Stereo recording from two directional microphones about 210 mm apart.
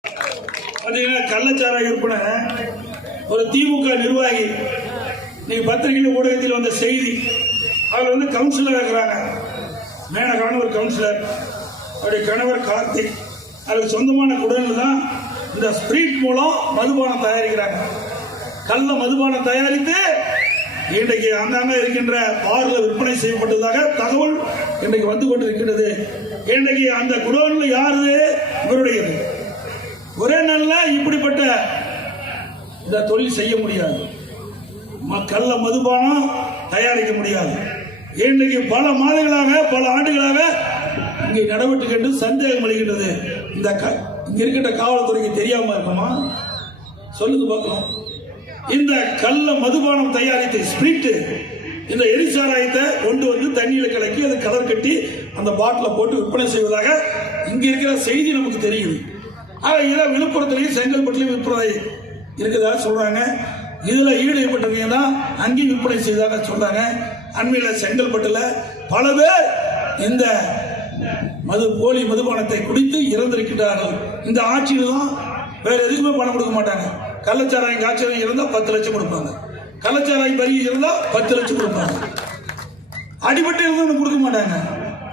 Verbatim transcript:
கள்ளச்சார விற்பனை ஒரு திமுக நிர்வாகி நீங்க பத்திரிகை ஊடகத்தில் வந்த செய்தி, அதில் வந்து கவுன்சிலர் இருக்கிறாங்க, மேனகான ஒரு கவுன்சிலர், அவருடைய கணவர் கார்த்திக், அதுக்கு சொந்தமான குடல் தான் இந்த ஸ்பிரிட் மூலம் மதுபானம் தயாரிக்கிறாங்க. கள்ள மதுபானம் தயாரித்து இன்றைக்கு அங்கங்க இருக்கின்ற பார்ல விற்பனை செய்யப்பட்டதாக தகவல் இன்றைக்கு வந்து கொண்டிருக்கிறது. இன்றைக்கு அந்த குடோன்ல யாரு? இவருடையது. ஒரே நாள்ல இப்படிப்பட்ட இந்த தொழில் செய்ய முடியாது, கள்ள மதுபானம் தயாரிக்க முடியாது. இன்றைக்கு பல மாதங்களாக பல ஆண்டுகளாக இங்கே நடவடிக்கை என்று சந்தேகம் அளிக்கின்றது. இந்த இங்க இருக்கின்ற காவல்துறைக்கு தெரியாம இருக்குமா? சொல்லுங்க பார்க்கலாம். இந்த கள்ள மதுபானம் தயாரித்து ஸ்பிரிட் இந்த எரிசாராயத்தை கொண்டு வந்து தண்ணியில கலக்கி அதை கலர் கட்டி அந்த பாட்டில போட்டு விற்பனை செய்வதாக இங்க இருக்கிற செய்தி நமக்கு தெரியுது. இதை விழுப்புரத்திலையும் செங்கல்பட்டுலையும் விற்பனை இருக்குதா சொல்றாங்க. இதுல ஈடுபட்டவங்கன்னா அங்கேயும் விற்பனை செய்ததாக சொல்றாங்க. அண்மையில செங்கல்பட்டுல பல பேர் இந்த மது போலி மதுபானத்தை குடித்து இறந்திருக்கிறார்கள். இந்த ஆட்சியில் தான் வேற எதுக்குமே பணம் கொடுக்க மாட்டாங்க. கள்ளச்சாராயம் காய்ச்சல் இருந்தா பத்து லட்சம் கொடுப்பாங்க, கள்ளச்சாராயம் பறி இருந்தா பத்து லட்சம் கொடுப்பாங்க, அடிபட்டு இருந்தா கொடுக்க மாட்டாங்க.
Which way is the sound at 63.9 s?
20° right (ahead or behind).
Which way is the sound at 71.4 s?
20° right (ahead or behind).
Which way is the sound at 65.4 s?
20° right (ahead or behind).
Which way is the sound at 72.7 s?
20° right (ahead or behind).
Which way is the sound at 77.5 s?
15° right (ahead or behind).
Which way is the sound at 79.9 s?
15° right (ahead or behind).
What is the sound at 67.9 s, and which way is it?
A man's voice, 20° right (ahead or behind).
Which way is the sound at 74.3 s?
20° right (ahead or behind).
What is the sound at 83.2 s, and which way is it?
A man's voice, 15° right (ahead or behind).